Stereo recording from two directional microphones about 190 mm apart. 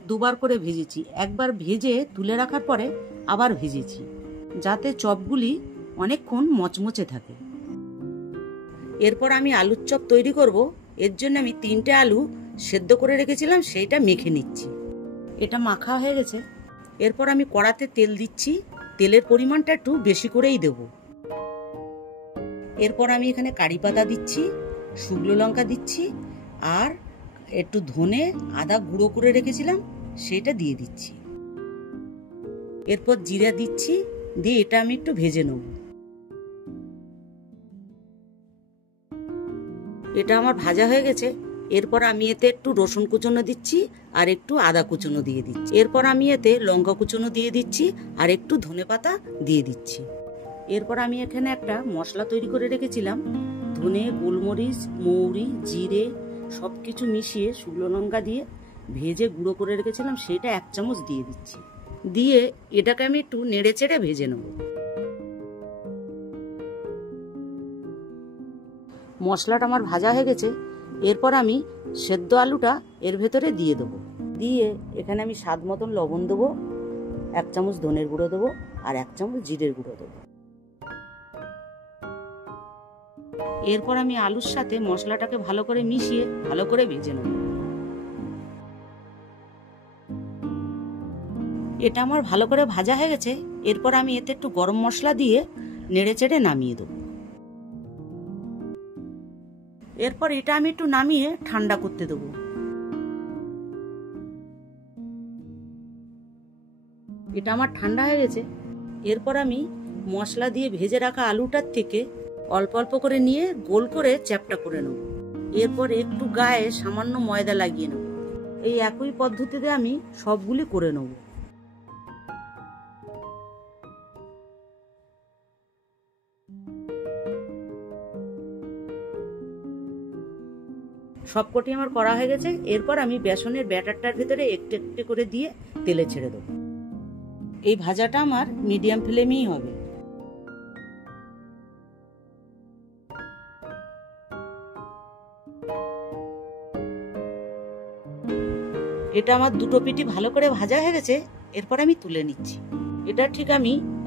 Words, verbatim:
দুবার করে ভেজেছি। একবার ভেজে তুলে রাখার পরে আবার ভেজেছি, যাতে চপগুলি অনেকক্ষণ মচমচে থাকে। এরপর আমি আলুর চপ তৈরি করব। এর জন্য আমি তিনটে আলু সেদ্ধ করে রেখেছিলাম, সেইটা মেখে নিচ্ছি। এটা মাখা হয়ে গেছে। এরপর আমি কড়াতে তেল দিচ্ছি। তেলের পরিমাণটা একটু বেশি করেই দেব। এরপর আমি এখানে কারি পাতা দিচ্ছি, শুকনো লঙ্কা দিচ্ছি, আর একটু ধনে আদা গুঁড়ো করে রেখেছিলাম সেটা দিয়ে দিচ্ছি। এরপর জিরা দিচ্ছি, দিয়ে এটা আমি একটু ভেজে নেব। এটা আমার ভাজা হয়ে গেছে। এরপর আমি এতে একটু রসুন কুচনো দিচ্ছি আর একটু আদা কুচনো দিয়ে দিচ্ছি। এরপর আমি এতে লঙ্কা কুচনো দিয়ে দিচ্ছি আর একটু ধনেপাতা দিয়ে দিচ্ছি। এরপর আমি এখানে একটা মশলা তৈরি করে রেখেছিলাম। ধনে, গোলমরিচ, মৌরি, জিরে সব কিছু মিশিয়ে শুকনো লঙ্কা দিয়ে ভেজে গুঁড়ো করে রেখেছিলাম, সেটা এক চামচ দিয়ে দিচ্ছি। দিয়ে এটাকে আমি একটু নেড়ে চেড়ে ভেজে নেব। মশলাটা আমার ভাজা হয়ে গেছে। এরপর আমি সেদ্ধ আলুটা এর ভেতরে দিয়ে দেবো। দিয়ে এখানে আমি স্বাদ মতন লবণ দেবো, এক চামচ ধনের গুঁড়ো দেবো আর এক চামচ জিরের গুঁড়ো দেবো। এরপর আমি আলুর সাথে মশলাটাকে ভালো করে মিশিয়ে ভালো করে ভেজে নেব। এটা আমার ভালো করে ভাজা হয়ে গেছে। এরপর আমি এতে একটু গরম মশলা দিয়ে নেড়ে চেড়ে নামিয়ে দেবো। এরপর এটা আমি একটু নামিয়ে ঠান্ডা করতে দেবো। এটা আমার ঠান্ডা হয়ে গেছে। এরপর আমি মশলা দিয়ে ভেজে রাখা আলুটার থেকে অল্প অল্প করে নিয়ে গোল করে চ্যাপটা করে নেব। এরপর একটু গায়ে সামান্য ময়দা লাগিয়ে নেব। এই একই পদ্ধতিতে আমি সবগুলি করে নেব। সবকটি আমার করা হয়ে গেছে। এরপর আমি বেসনের ব্যাটারটার ভিতরে একটু একটু করে দিয়ে তেলে ছেড়ে দেবো। এই ভাজাটা আমার মিডিয়াম ফ্লেমেই হবে। এটা আমার দুটো পিঠি ভালো করে ভাজা হয়ে গেছে। এরপর আমি তুলে নিচ্ছি। এটা ঠিক আমি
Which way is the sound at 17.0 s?
55° left (ahead or behind).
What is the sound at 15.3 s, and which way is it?
Speech, 25° left (ahead or behind).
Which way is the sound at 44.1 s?
60° left (ahead or behind).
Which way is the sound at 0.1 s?
25° right (ahead or behind).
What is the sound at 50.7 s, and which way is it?
Speech, 5° left (ahead or behind).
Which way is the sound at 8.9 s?
60° left (ahead or behind).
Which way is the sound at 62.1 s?
60° left (ahead or behind).